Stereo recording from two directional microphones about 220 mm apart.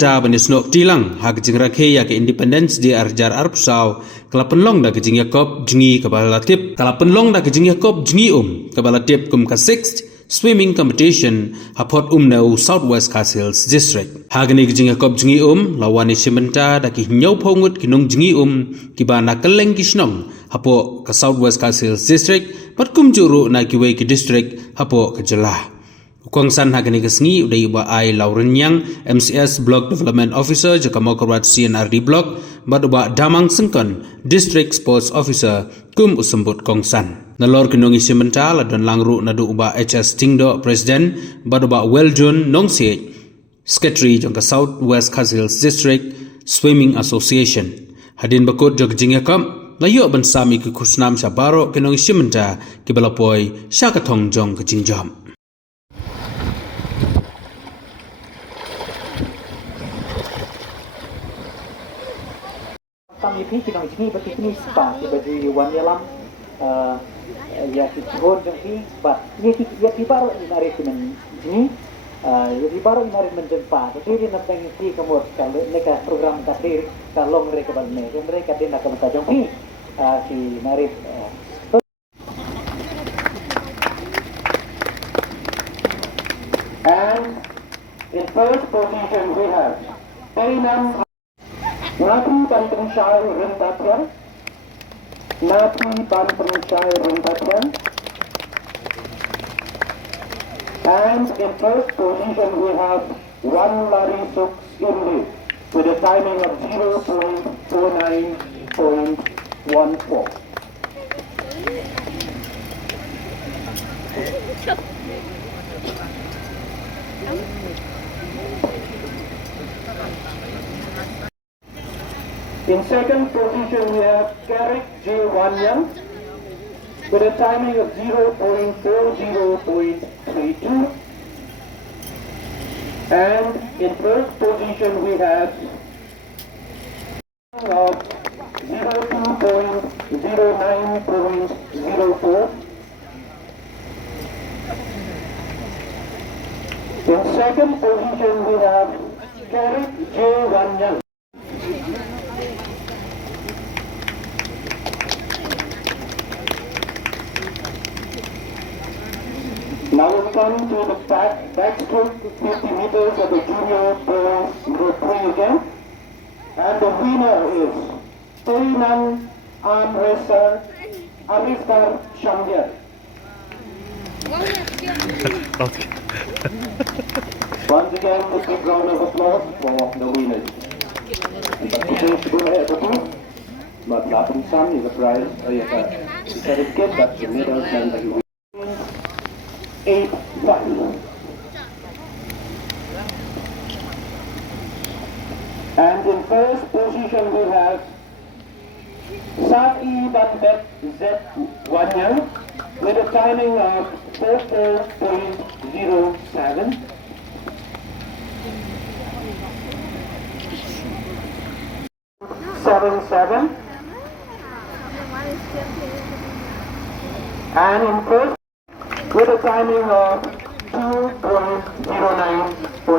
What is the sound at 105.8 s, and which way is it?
Speech, 30° left (ahead or behind).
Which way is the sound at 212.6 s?
Centre (ahead or behind).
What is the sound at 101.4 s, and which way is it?
Speech, 30° left (ahead or behind).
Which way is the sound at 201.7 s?
35° left (ahead or behind).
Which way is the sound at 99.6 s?
35° right (ahead or behind).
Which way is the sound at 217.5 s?
Centre (ahead or behind).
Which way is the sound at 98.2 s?
35° right (ahead or behind).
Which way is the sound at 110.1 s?
35° left (ahead or behind).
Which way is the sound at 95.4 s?
35° left (ahead or behind).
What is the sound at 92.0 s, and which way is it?
Speech, 35° left (ahead or behind).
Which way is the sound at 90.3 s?
35° left (ahead or behind).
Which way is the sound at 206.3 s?
45° left (ahead or behind).